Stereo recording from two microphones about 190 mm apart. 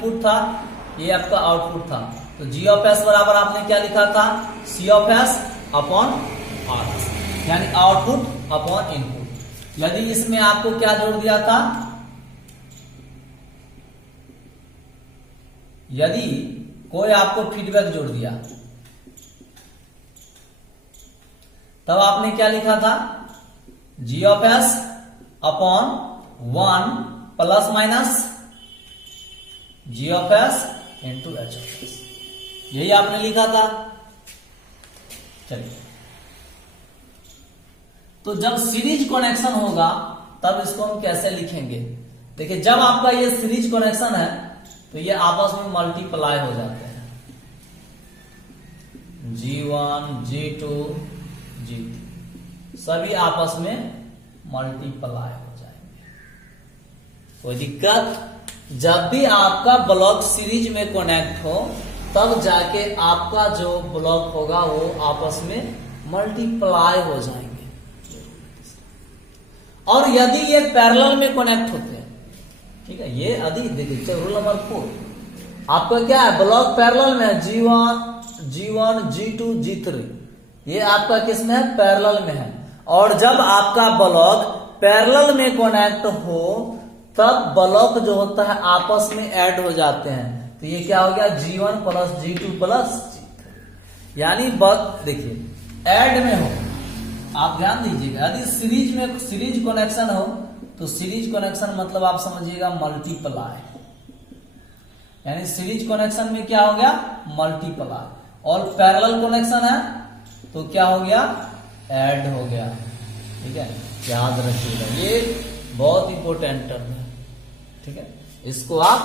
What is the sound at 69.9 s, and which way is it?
A man's voice, 20° left (ahead or behind).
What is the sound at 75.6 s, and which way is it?
A man's voice, 15° left (ahead or behind).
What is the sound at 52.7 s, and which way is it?
Speech, 35° left (ahead or behind).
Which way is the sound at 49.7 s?
35° left (ahead or behind).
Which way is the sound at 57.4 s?
40° left (ahead or behind).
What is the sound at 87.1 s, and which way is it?
A man's voice, 15° left (ahead or behind).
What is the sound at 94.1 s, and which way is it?
A man's voice, 10° left (ahead or behind).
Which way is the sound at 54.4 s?
30° left (ahead or behind).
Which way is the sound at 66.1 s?
35° left (ahead or behind).